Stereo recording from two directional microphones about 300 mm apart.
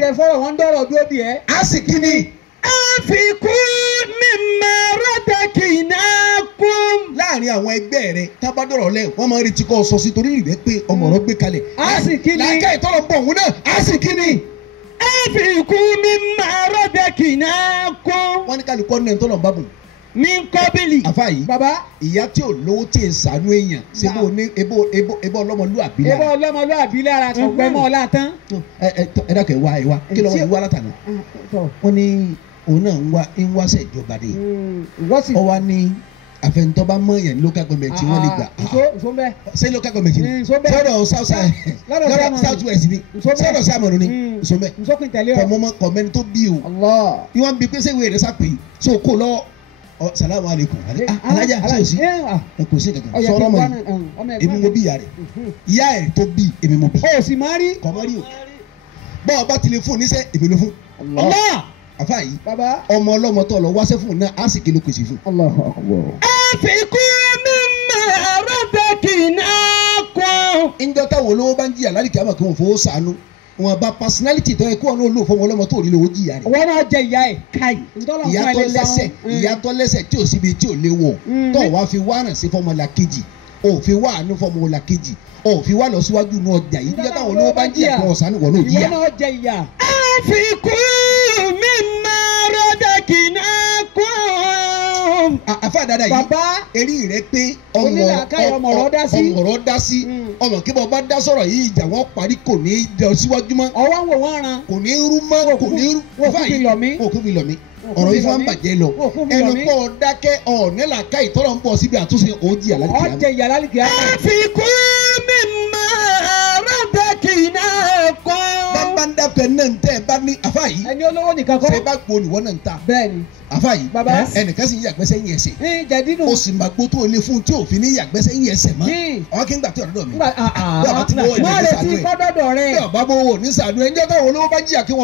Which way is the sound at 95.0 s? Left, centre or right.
Left.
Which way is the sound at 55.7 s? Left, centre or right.
Left.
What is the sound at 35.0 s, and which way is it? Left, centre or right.
Speech, left.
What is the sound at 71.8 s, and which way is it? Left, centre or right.
A man's voice, centre.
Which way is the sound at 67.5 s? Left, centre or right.
Centre.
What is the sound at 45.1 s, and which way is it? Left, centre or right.
A man's voice, left.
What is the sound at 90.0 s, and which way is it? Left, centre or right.
Singing, left.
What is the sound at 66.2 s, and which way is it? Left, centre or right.
Child singing, left.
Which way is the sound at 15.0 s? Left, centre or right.
Left.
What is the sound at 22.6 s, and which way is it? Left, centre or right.
Speech, left.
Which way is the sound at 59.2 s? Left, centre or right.
Left.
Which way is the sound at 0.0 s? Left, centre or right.
Centre.